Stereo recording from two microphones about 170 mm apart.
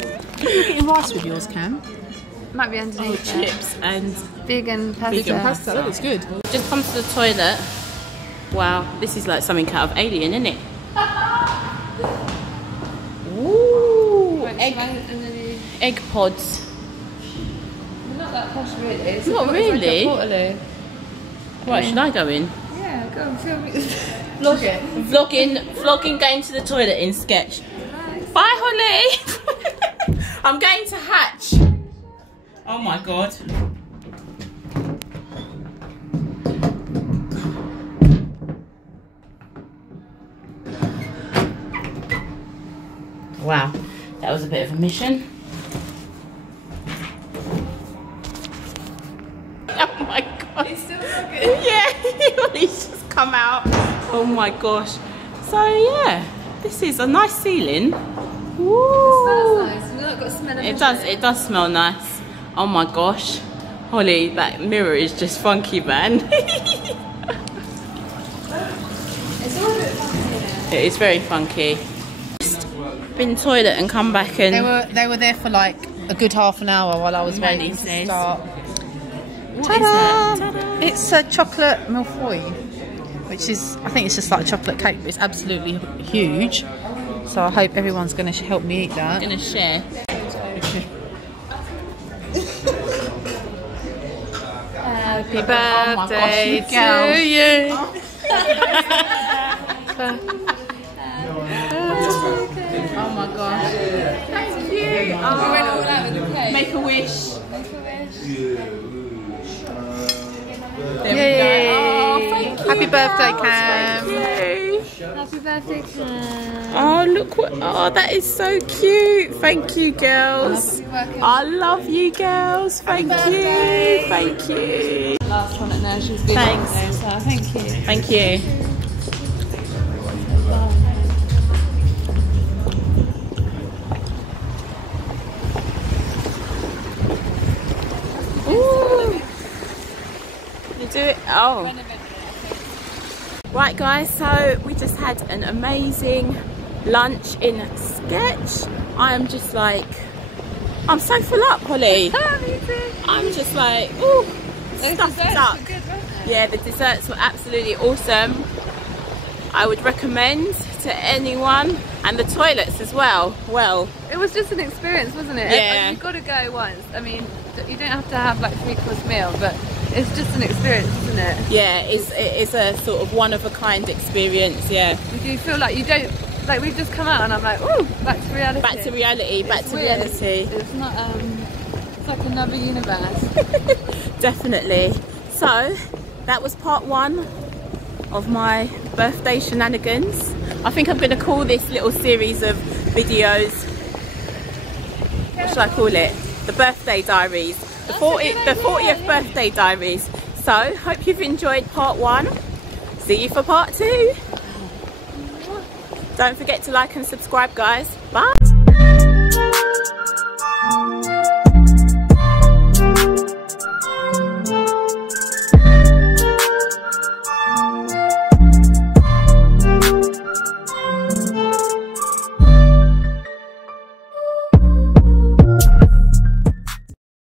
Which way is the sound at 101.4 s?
5° left (ahead or behind).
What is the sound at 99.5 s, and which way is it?
Music, 15° left (ahead or behind).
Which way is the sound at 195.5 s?
10° right (ahead or behind).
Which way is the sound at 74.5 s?
65° right (ahead or behind).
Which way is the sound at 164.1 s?
10° left (ahead or behind).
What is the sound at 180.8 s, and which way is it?
Speech, 30° left (ahead or behind).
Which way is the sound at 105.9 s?
35° right (ahead or behind).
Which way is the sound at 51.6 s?
5° left (ahead or behind).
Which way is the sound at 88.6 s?
55° right (ahead or behind).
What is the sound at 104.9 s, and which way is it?
Yodeling, 5° left (ahead or behind).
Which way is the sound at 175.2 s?
5° left (ahead or behind).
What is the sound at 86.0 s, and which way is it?
A woman's voice, 45° right (ahead or behind).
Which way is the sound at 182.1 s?
25° left (ahead or behind).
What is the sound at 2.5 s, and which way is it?
A woman's voice, 10° left (ahead or behind).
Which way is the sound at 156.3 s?
10° right (ahead or behind).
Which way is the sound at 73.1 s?
10° right (ahead or behind).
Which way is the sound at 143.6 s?
10° right (ahead or behind).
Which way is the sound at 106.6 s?
35° left (ahead or behind).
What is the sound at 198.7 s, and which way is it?
Speech, 15° right (ahead or behind).